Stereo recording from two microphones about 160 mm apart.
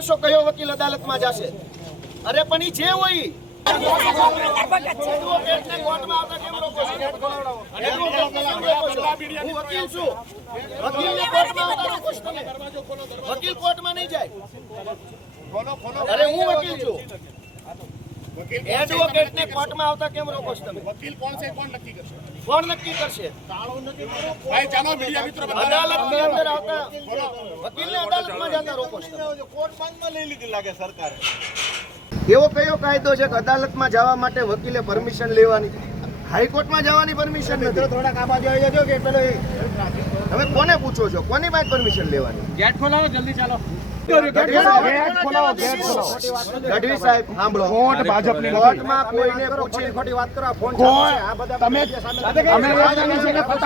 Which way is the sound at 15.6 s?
55° right (ahead or behind).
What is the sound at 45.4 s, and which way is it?
Speech, 15° right (ahead or behind).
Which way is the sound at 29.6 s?
65° right (ahead or behind).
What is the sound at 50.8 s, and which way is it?
Speech, 20° right (ahead or behind).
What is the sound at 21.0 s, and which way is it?
Speech, 60° right (ahead or behind).